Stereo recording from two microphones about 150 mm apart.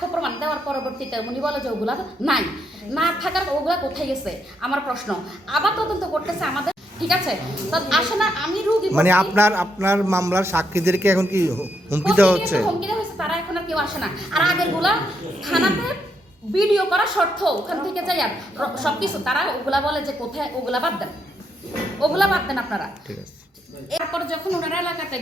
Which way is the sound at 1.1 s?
Centre (ahead or behind).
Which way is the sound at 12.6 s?
5° right (ahead or behind).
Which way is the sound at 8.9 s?
15° right (ahead or behind).